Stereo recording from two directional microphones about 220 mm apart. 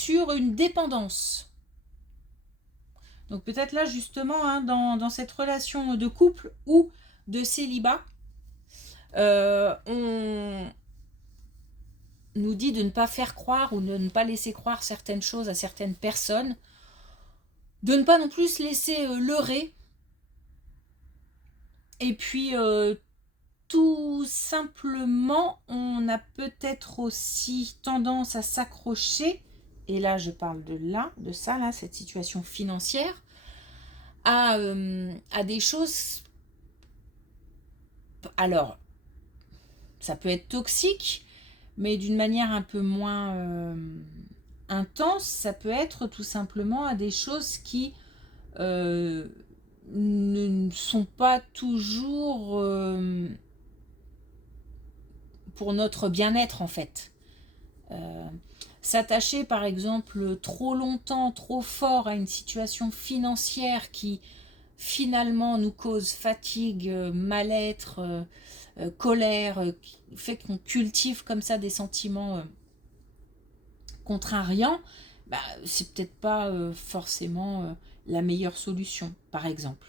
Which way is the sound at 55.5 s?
25° right (ahead or behind).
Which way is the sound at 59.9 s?
25° right (ahead or behind).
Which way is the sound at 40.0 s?
30° right (ahead or behind).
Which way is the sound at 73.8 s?
25° right (ahead or behind).